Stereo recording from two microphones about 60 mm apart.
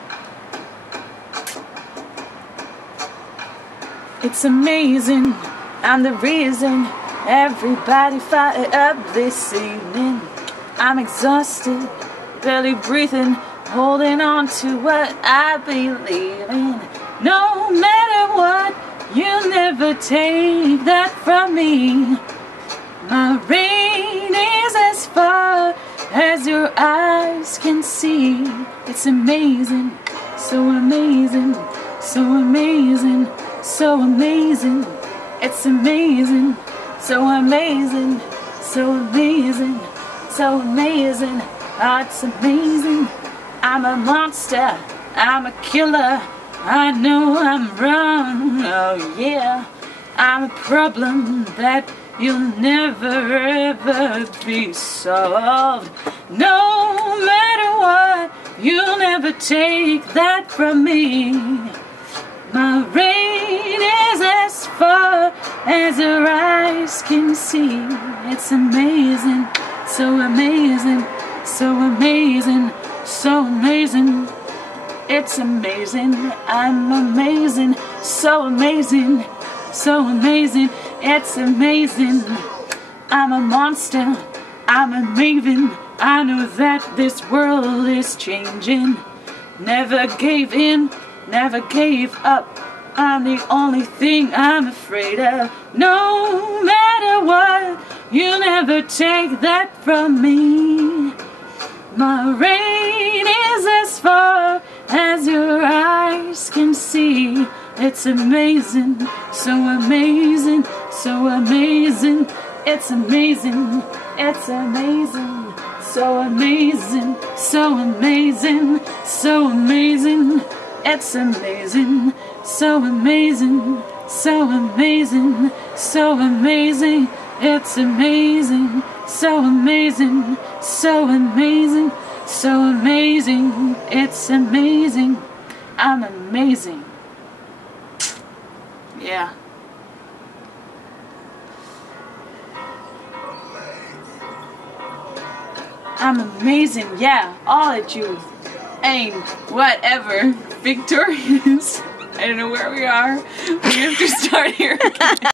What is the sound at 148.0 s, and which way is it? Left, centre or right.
Music, right.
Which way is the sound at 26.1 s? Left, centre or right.
Centre.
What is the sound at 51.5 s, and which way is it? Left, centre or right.
Speech, centre.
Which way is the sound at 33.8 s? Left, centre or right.
Centre.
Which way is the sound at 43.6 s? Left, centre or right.
Centre.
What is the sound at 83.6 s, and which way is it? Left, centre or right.
A woman's voice, centre.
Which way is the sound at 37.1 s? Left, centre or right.
Centre.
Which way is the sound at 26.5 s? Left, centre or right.
Centre.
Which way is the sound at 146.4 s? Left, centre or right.
Centre.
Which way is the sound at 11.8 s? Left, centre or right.
Left.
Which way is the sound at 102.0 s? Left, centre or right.
Centre.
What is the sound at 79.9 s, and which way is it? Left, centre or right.
A woman's voice, centre.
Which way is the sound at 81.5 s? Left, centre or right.
Centre.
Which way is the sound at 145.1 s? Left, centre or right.
Right.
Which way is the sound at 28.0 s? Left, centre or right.
Centre.